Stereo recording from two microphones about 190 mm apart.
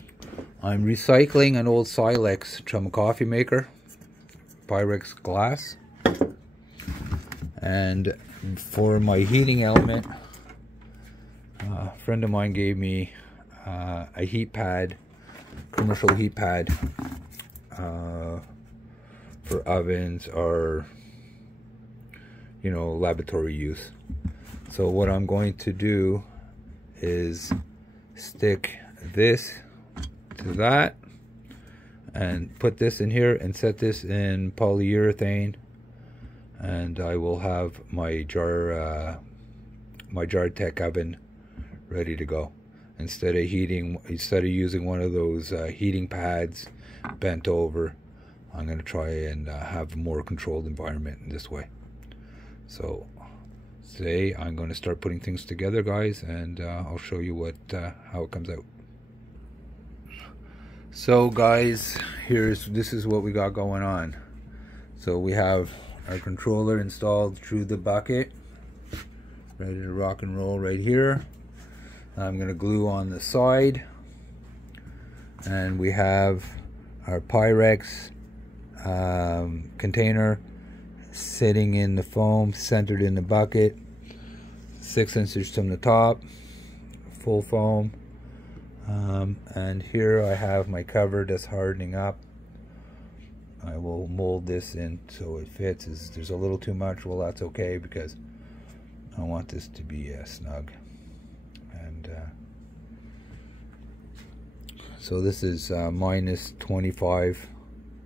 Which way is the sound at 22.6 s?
10° left (ahead or behind).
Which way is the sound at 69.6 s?
25° left (ahead or behind).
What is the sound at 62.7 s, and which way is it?
Speech, centre (ahead or behind).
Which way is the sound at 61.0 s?
Centre (ahead or behind).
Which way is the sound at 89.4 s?
15° left (ahead or behind).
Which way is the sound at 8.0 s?
45° left (ahead or behind).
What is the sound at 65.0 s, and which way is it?
Speech, 20° left (ahead or behind).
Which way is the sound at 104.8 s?
25° left (ahead or behind).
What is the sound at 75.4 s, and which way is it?
Speech, 15° left (ahead or behind).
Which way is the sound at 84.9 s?
25° left (ahead or behind).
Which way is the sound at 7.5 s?
20° left (ahead or behind).